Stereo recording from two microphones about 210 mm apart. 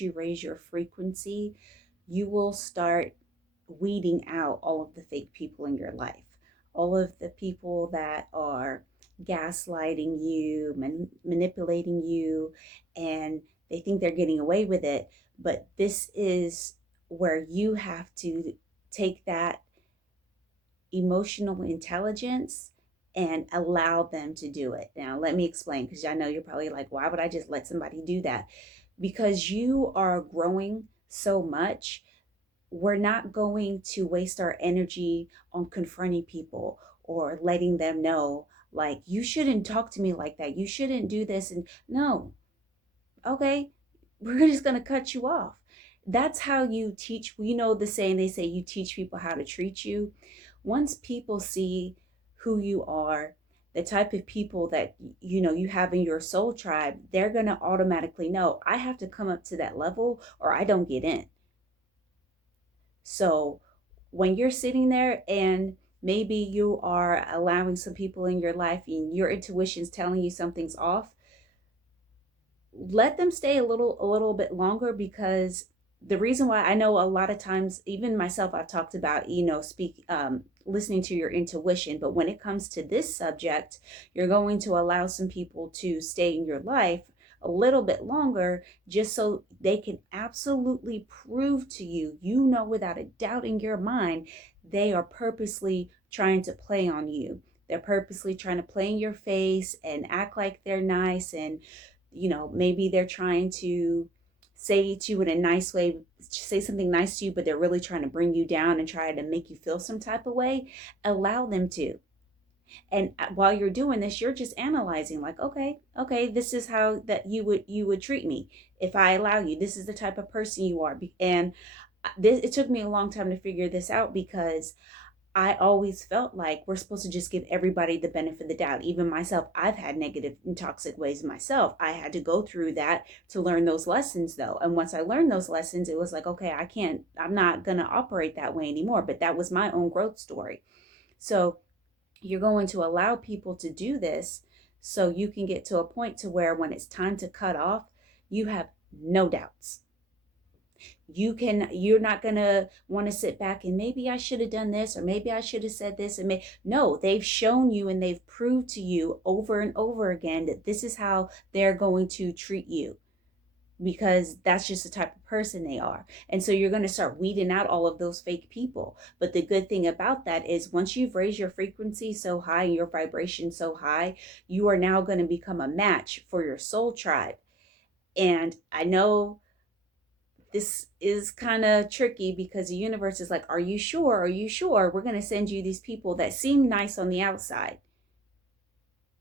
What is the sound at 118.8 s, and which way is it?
Speech, 45° right (ahead or behind).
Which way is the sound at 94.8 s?
40° right (ahead or behind).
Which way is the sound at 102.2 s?
45° right (ahead or behind).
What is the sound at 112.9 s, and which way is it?
Speech, 50° right (ahead or behind).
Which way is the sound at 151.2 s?
45° right (ahead or behind).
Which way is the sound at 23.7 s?
45° right (ahead or behind).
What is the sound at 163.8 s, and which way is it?
Speech, 45° right (ahead or behind).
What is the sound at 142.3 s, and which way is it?
Speech, 40° right (ahead or behind).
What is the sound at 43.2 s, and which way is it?
Speech, 50° right (ahead or behind).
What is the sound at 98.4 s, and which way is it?
Speech, 45° right (ahead or behind).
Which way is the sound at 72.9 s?
45° right (ahead or behind).